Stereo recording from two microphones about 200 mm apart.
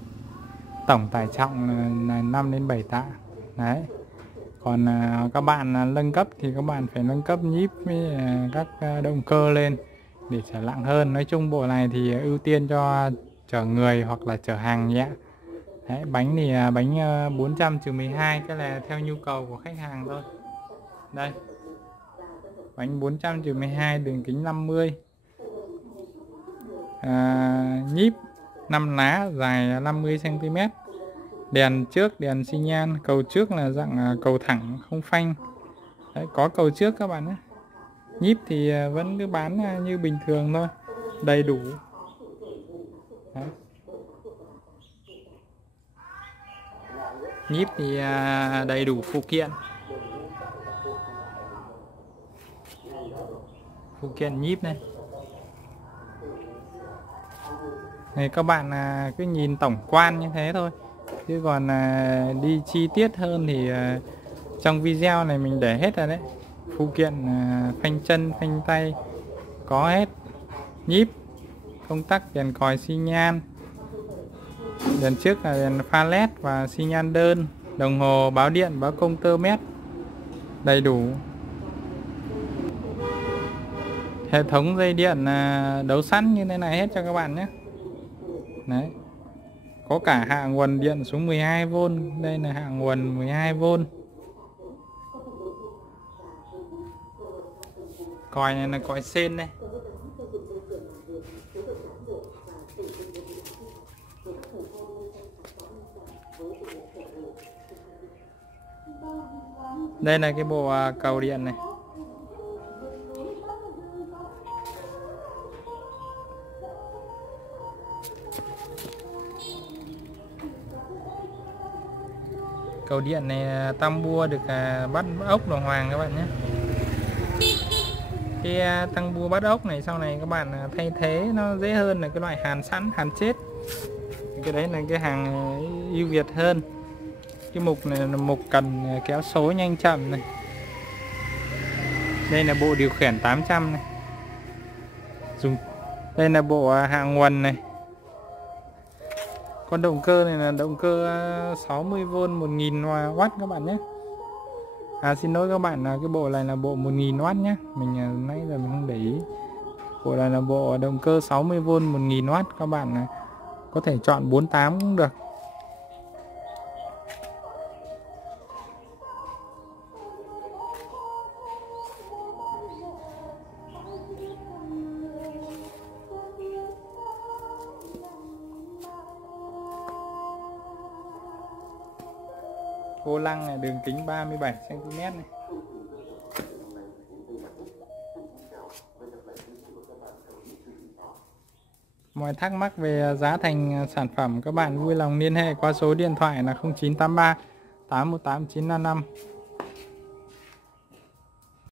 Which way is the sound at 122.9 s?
Centre (ahead or behind).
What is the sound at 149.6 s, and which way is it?
A man's voice, centre (ahead or behind).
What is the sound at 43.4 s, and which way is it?
Speech, centre (ahead or behind).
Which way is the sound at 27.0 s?
Centre (ahead or behind).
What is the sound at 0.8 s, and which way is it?
A man's voice, 10° right (ahead or behind).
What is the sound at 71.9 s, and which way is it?
Speech, centre (ahead or behind).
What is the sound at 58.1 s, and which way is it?
Speech, centre (ahead or behind).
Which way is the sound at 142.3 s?
5° left (ahead or behind).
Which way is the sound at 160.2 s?
Centre (ahead or behind).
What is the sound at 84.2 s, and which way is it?
Speech, 5° right (ahead or behind).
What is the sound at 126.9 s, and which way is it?
Vehicle, 60° right (ahead or behind).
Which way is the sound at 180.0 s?
25° left (ahead or behind).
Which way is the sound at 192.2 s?
Centre (ahead or behind).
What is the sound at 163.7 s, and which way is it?
Speech, 20° left (ahead or behind).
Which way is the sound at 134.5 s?
5° left (ahead or behind).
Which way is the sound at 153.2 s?
25° left (ahead or behind).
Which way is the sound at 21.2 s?
Centre (ahead or behind).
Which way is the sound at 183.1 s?
10° right (ahead or behind).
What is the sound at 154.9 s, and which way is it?
Speech, 10° left (ahead or behind).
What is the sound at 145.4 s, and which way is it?
Speech, centre (ahead or behind).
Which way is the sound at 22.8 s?
Centre (ahead or behind).